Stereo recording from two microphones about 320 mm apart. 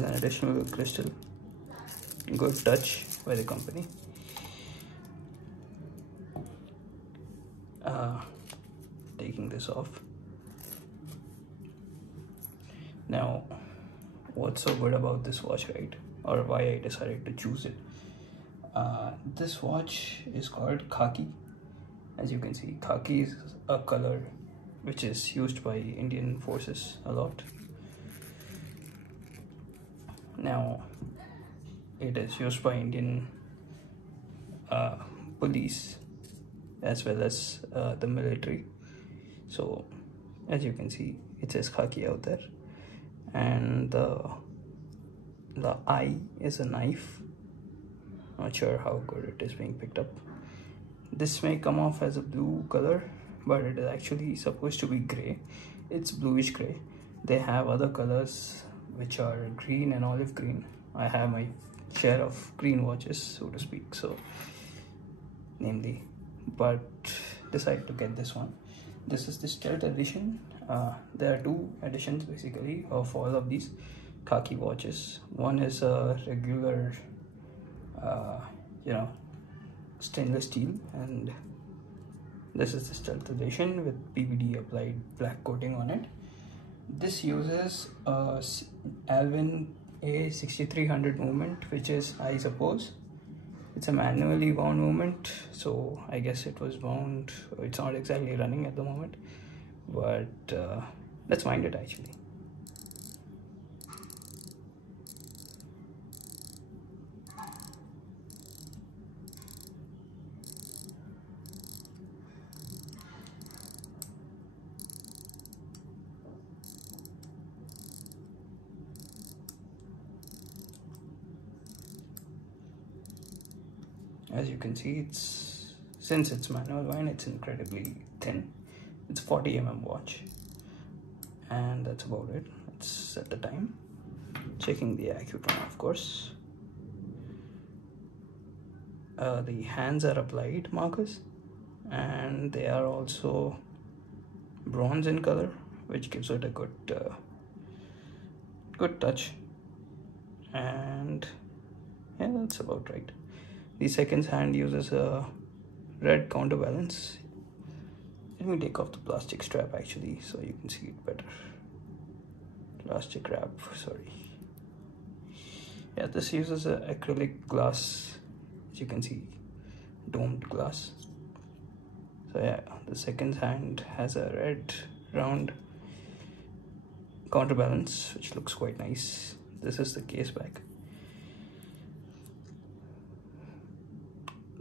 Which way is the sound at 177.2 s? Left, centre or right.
Centre.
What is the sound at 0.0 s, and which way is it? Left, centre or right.
Speech, centre.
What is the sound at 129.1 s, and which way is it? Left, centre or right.
Speech, centre.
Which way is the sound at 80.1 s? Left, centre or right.
Centre.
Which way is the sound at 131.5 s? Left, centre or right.
Centre.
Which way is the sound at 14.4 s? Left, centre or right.
Centre.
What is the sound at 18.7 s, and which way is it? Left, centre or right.
Speech, centre.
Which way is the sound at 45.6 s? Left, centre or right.
Centre.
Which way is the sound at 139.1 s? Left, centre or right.
Centre.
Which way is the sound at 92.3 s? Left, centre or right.
Centre.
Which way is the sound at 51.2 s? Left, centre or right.
Centre.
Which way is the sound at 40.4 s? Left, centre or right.
Centre.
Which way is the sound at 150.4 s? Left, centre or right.
Centre.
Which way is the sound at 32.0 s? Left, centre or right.
Centre.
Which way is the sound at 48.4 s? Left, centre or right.
Centre.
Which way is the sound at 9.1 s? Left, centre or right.
Centre.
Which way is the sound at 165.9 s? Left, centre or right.
Centre.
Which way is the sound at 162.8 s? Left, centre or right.
Centre.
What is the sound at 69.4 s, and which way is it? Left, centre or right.
Speech, centre.